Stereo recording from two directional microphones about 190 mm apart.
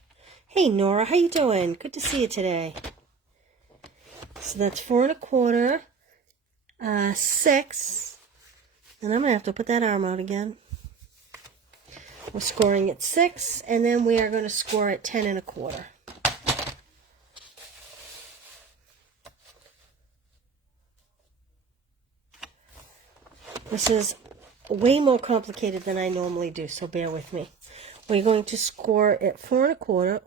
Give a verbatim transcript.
Hey Nora, how you doing? Good to see you today. So that's four and a quarter, uh, six, and I'm gonna have to put that arm out again. We're scoring at six, and then we are going to score at ten and a quarter. This is way more complicated than I normally do, so bear with me. We're going to score at four and a quarter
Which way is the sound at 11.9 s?
40° right (ahead or behind).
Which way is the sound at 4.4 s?
40° right (ahead or behind).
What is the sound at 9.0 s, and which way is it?
A woman's voice, 35° right (ahead or behind).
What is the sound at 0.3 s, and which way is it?
A woman's voice, 35° right (ahead or behind).